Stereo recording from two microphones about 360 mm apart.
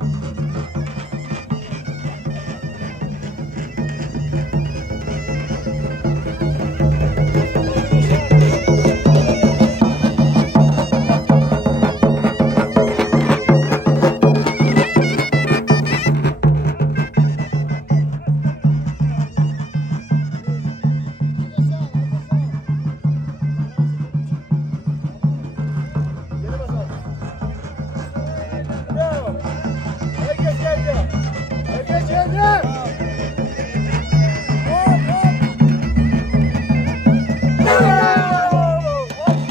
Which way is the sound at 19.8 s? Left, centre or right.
Centre.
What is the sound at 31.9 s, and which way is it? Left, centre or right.
Music, centre.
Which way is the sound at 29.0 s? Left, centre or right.
Centre.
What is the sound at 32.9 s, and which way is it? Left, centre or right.
Bagpipes, right.